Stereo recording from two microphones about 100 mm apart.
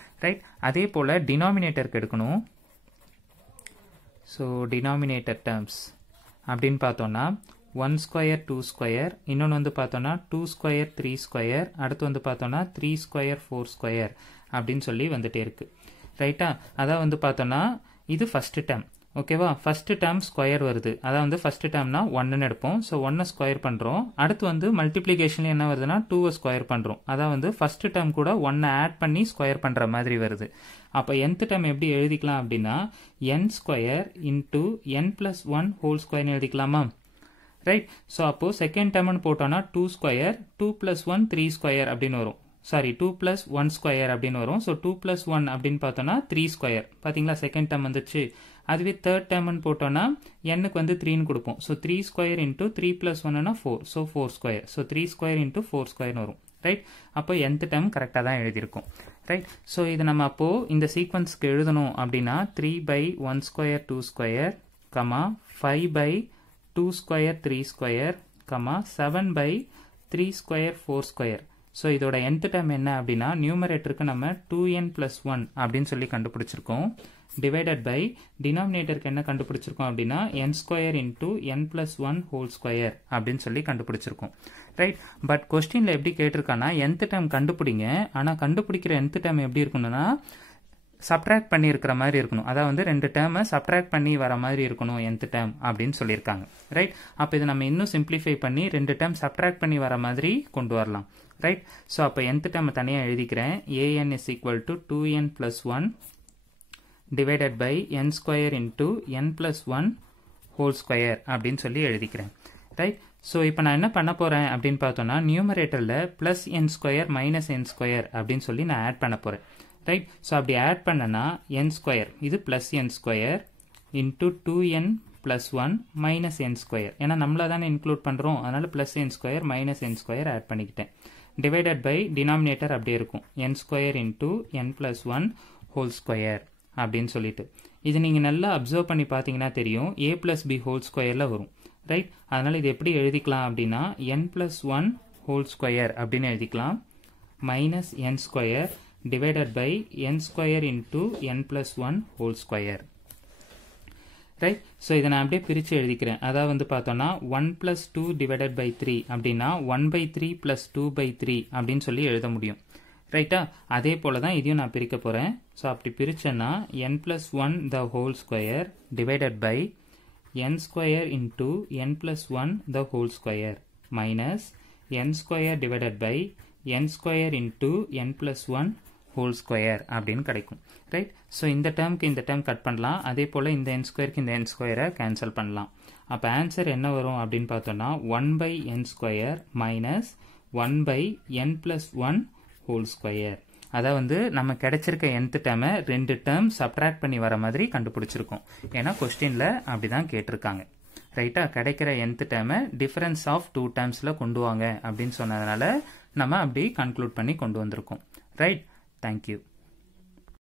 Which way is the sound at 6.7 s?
40° left (ahead or behind).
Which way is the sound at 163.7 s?
50° left (ahead or behind).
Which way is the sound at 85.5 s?
40° left (ahead or behind).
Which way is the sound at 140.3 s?
80° left.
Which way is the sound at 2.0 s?
50° left (ahead or behind).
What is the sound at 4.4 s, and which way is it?
Speech, 30° left (ahead or behind).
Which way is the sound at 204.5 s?
30° left (ahead or behind).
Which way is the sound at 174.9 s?
90° left.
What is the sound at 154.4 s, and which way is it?
Speech, 75° left (ahead or behind).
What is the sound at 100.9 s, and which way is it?
Speech, 25° left (ahead or behind).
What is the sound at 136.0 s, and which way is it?
Speech, 35° left (ahead or behind).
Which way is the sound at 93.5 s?
25° left (ahead or behind).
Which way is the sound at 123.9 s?
90° left.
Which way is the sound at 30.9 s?
65° left (ahead or behind).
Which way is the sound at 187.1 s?
85° left.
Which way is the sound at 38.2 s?
70° left (ahead or behind).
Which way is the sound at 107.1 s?
35° left (ahead or behind).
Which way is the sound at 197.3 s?
30° left (ahead or behind).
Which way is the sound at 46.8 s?
60° left (ahead or behind).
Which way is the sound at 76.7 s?
50° left (ahead or behind).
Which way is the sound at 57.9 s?
30° left (ahead or behind).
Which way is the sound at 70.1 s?
55° left (ahead or behind).